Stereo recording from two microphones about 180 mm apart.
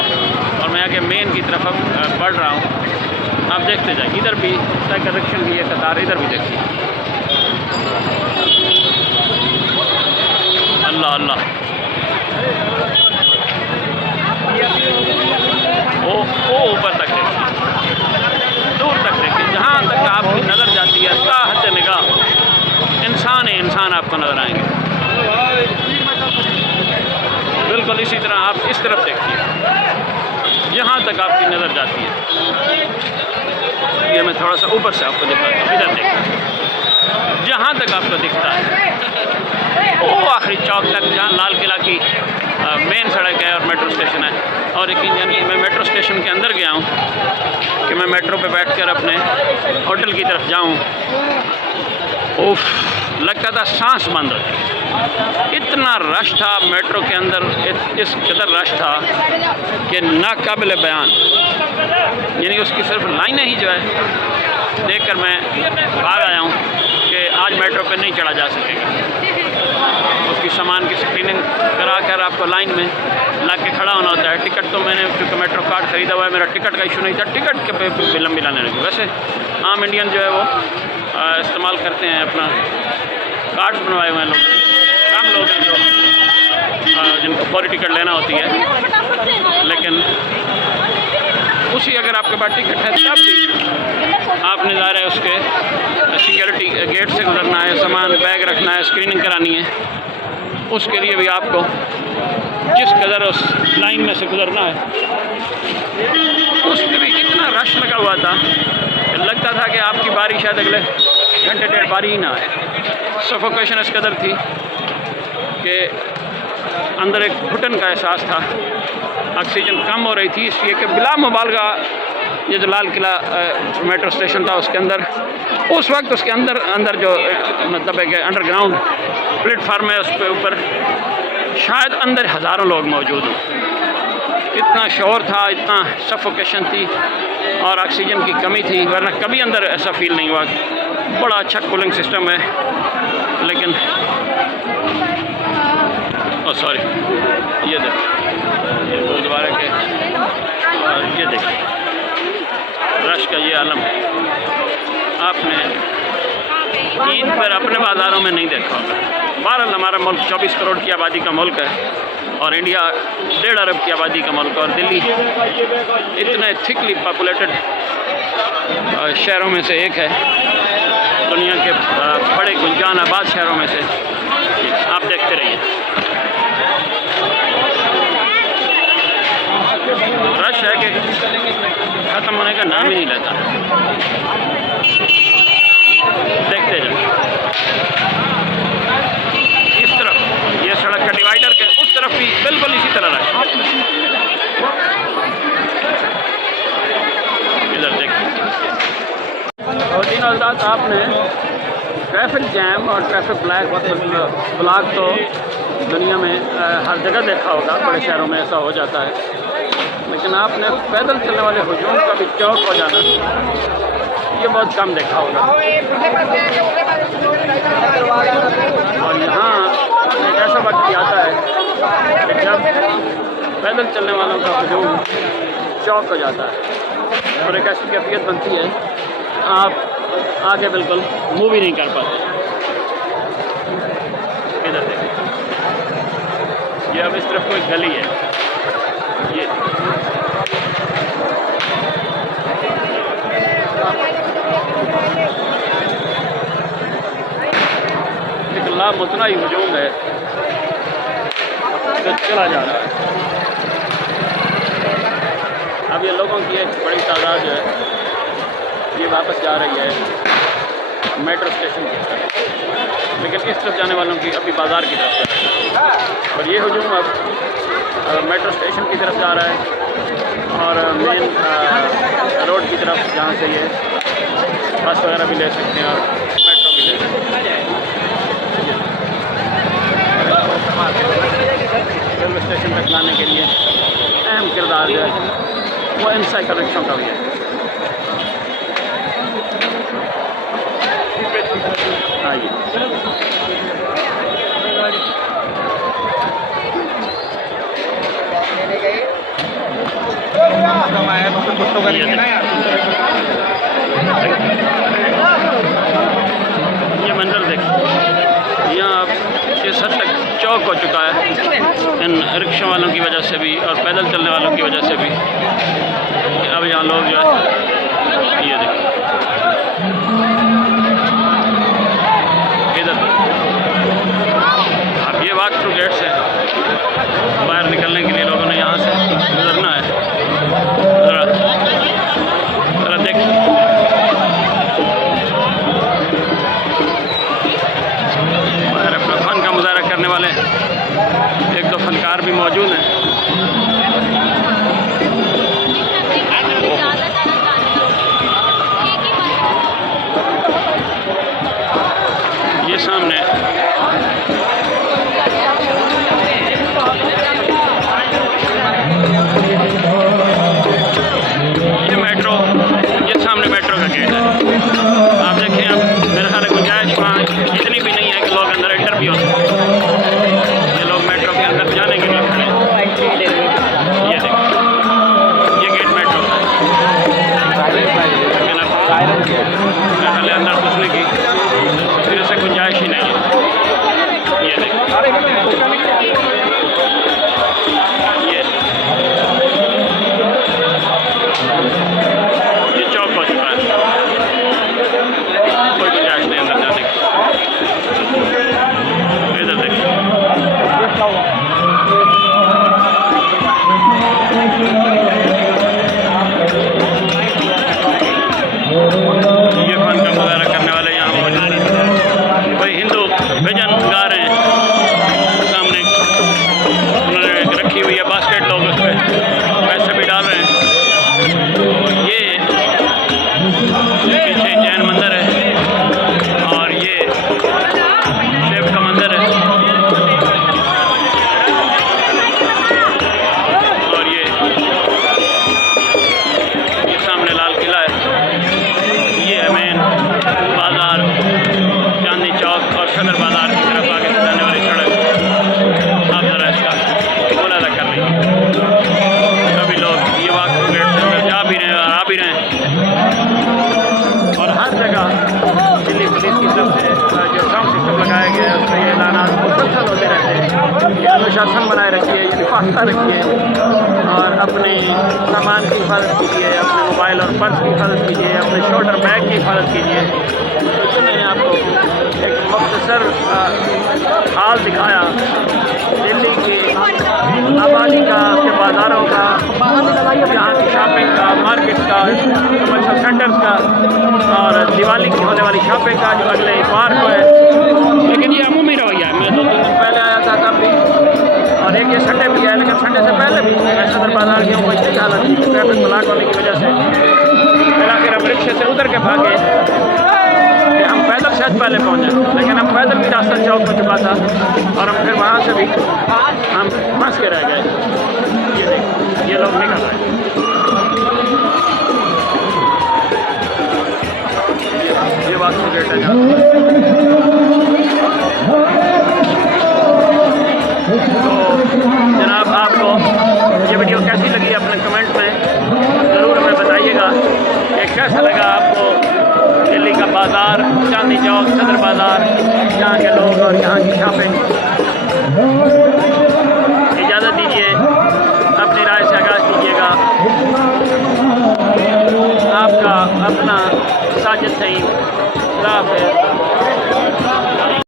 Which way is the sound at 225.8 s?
20° right (ahead or behind).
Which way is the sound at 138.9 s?
10° right (ahead or behind).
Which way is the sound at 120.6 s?
15° right (ahead or behind).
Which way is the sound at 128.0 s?
25° right (ahead or behind).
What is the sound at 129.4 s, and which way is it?
Speech, 10° right (ahead or behind).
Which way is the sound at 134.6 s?
25° right (ahead or behind).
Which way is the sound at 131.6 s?
15° right (ahead or behind).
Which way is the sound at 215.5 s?
40° right (ahead or behind).